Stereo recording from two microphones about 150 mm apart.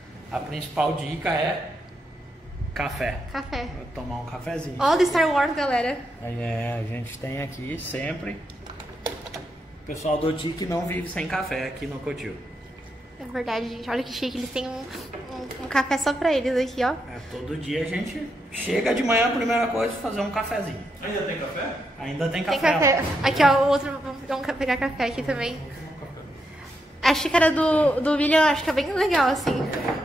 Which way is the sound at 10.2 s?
35° left (ahead or behind).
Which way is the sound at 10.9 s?
10° left (ahead or behind).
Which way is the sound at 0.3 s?
5° right (ahead or behind).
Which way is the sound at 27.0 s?
5° left (ahead or behind).